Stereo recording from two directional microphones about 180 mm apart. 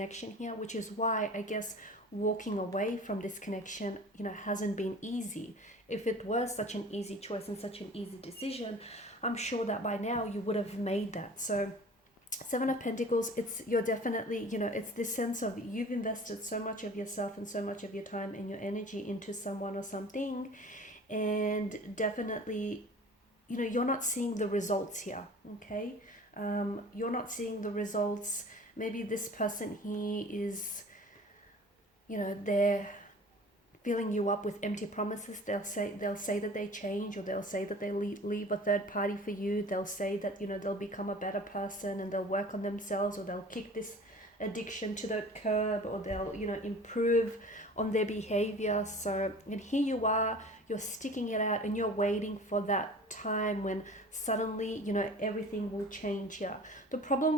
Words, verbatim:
connection here, which is why I guess walking away from this connection, you know, hasn't been easy. If it was such an easy choice and such an easy decision, I'm sure that by now you would have made that. So Seven of Pentacles, it's you're definitely, you know, it's this sense of you've invested so much of yourself and so much of your time and your energy into someone or something, and definitely, you know, you're not seeing the results here, okay? Um, you're not seeing the results. Maybe this person here is, you know, they're filling you up with empty promises. They'll say they'll say that they change, or they'll say that they leave, leave a third party for you. They'll say that, you know, they'll become a better person and they'll work on themselves, or they'll kick this addiction to the curb, or they'll, you know, improve on their behavior. So, and here you are, you're sticking it out and you're waiting for that time when suddenly, you know, everything will change here. The problem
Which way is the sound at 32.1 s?
45° left (ahead or behind).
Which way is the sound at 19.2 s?
45° left (ahead or behind).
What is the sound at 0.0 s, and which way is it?
A woman's voice, 40° left (ahead or behind).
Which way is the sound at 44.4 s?
45° left (ahead or behind).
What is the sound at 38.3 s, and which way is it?
A woman's voice, 50° left (ahead or behind).